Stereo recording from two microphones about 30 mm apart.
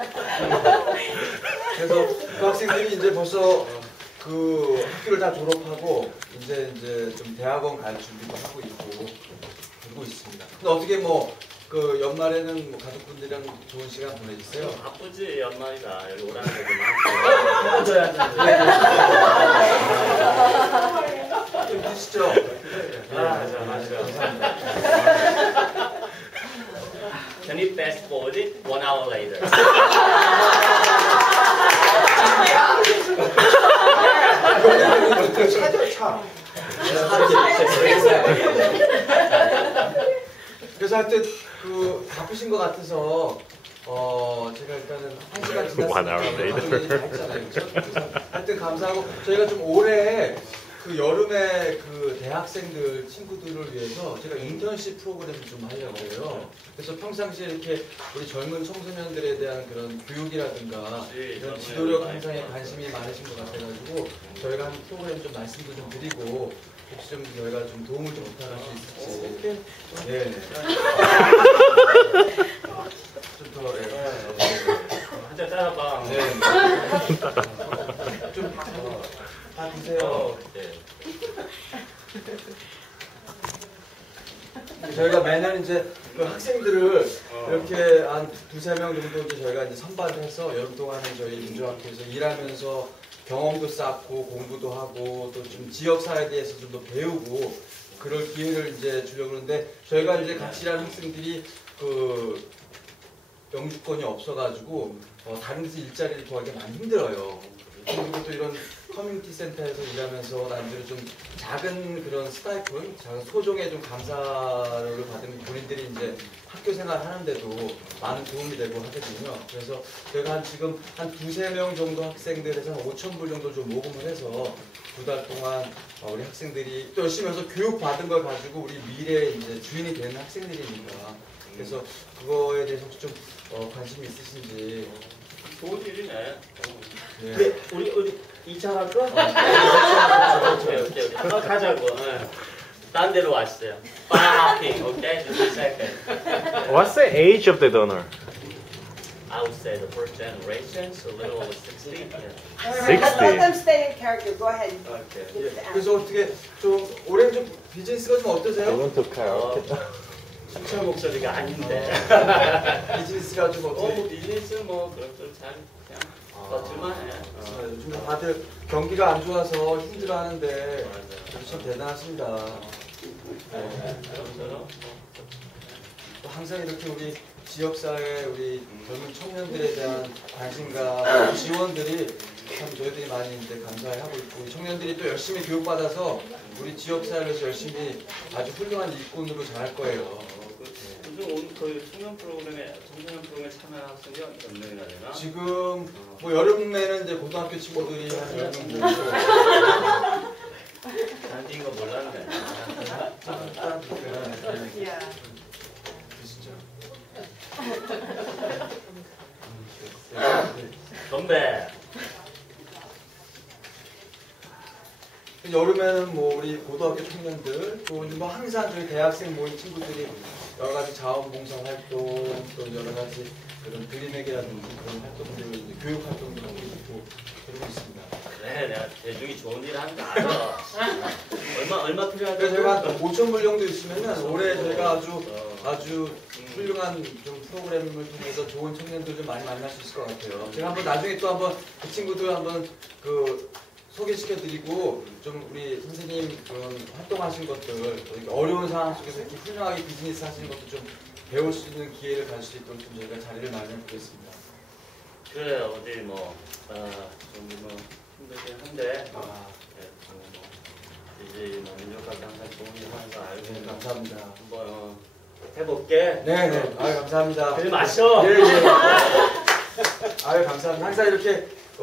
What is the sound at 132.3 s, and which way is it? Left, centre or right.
Speech, centre.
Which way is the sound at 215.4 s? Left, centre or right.
Centre.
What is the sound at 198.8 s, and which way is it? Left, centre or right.
Speech, centre.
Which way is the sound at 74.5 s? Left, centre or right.
Centre.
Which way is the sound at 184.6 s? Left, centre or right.
Centre.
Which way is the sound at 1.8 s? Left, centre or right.
Centre.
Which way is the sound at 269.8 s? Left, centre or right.
Left.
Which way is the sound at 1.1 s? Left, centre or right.
Centre.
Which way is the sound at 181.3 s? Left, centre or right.
Centre.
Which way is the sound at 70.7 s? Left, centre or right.
Centre.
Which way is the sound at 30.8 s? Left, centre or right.
Centre.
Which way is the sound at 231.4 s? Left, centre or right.
Left.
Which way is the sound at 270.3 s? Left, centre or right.
Centre.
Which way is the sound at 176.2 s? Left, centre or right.
Centre.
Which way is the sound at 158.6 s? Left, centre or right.
Centre.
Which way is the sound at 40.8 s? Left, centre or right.
Centre.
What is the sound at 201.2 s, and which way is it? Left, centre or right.
A man's voice, centre.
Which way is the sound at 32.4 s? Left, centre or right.
Centre.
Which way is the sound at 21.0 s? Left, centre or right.
Centre.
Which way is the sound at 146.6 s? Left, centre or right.
Centre.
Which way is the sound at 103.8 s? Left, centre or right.
Centre.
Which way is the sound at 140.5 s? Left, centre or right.
Centre.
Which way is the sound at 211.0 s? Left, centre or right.
Centre.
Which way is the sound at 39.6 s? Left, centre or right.
Left.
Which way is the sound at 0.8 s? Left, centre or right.
Left.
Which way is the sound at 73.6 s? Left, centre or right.
Centre.